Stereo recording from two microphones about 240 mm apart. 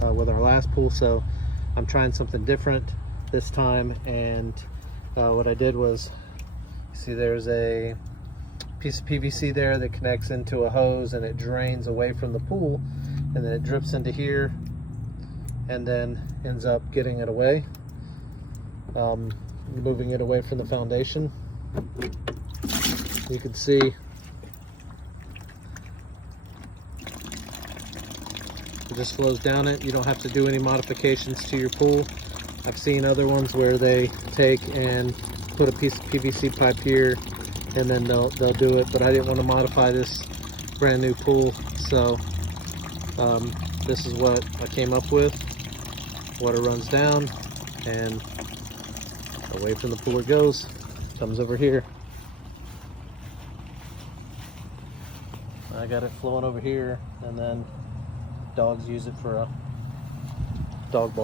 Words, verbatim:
uh, with our last pool, so I'm trying something different this time. And uh, what I did was, you see there's a piece of P V C there that connects into a hose, and it drains away from the pool, and then it drips into here and then ends up getting it away, um, moving it away from the foundation. You can see it just flows down it. You don't have to do any modifications to your pool. I've seen other ones where they take and put a piece of P V C pipe here and then they'll, they'll do it, but I didn't want to modify this brand new pool, so um, this is what I came up with. Water runs down and away from the pool it goes, comes over here. I got it flowing over here, and then dogs use it for a dog bowl.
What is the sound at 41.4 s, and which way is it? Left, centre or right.
Speech, centre.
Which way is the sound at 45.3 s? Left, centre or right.
Centre.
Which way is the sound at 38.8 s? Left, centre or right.
Centre.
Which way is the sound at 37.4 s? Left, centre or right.
Centre.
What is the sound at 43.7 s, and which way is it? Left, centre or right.
Speech, centre.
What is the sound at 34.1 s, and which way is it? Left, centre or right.
Speech, centre.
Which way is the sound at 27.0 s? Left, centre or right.
Centre.